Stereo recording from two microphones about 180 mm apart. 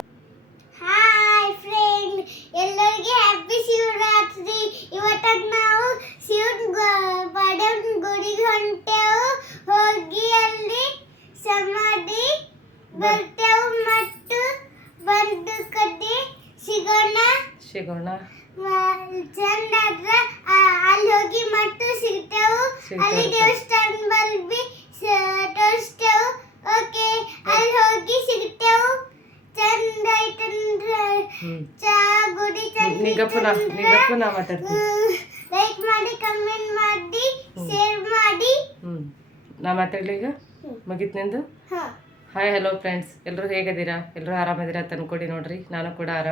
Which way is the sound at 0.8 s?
15° left (ahead or behind).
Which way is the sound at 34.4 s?
15° left (ahead or behind).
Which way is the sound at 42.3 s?
5° right (ahead or behind).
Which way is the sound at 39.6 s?
5° right (ahead or behind).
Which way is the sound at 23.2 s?
15° left (ahead or behind).